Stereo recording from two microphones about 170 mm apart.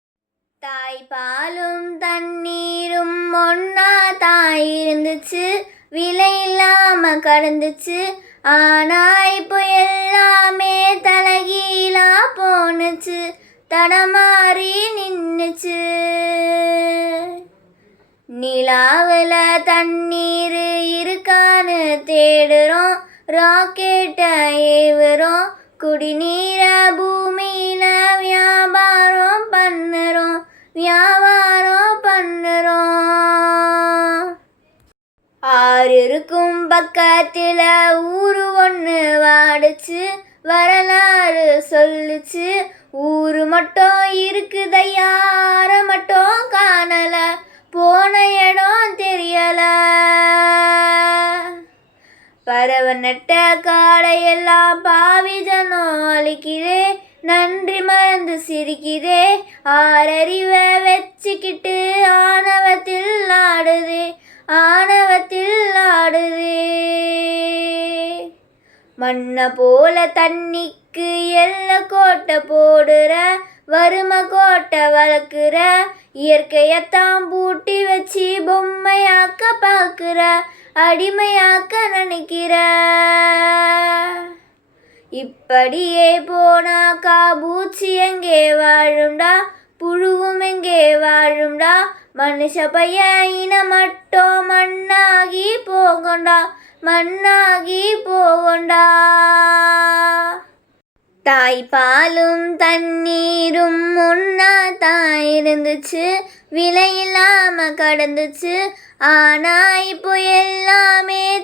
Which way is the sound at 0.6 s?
10° left (ahead or behind).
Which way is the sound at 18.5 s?
10° left (ahead or behind).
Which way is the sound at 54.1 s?
10° left (ahead or behind).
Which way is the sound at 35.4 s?
10° left (ahead or behind).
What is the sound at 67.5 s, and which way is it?
Music, 50° left (ahead or behind).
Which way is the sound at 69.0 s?
10° left (ahead or behind).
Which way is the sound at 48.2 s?
10° left (ahead or behind).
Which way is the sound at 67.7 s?
10° left (ahead or behind).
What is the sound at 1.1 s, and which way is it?
Child singing, 10° left (ahead or behind).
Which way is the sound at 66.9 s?
50° left (ahead or behind).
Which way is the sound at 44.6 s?
10° left (ahead or behind).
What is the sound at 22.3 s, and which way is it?
Child singing, 10° left (ahead or behind).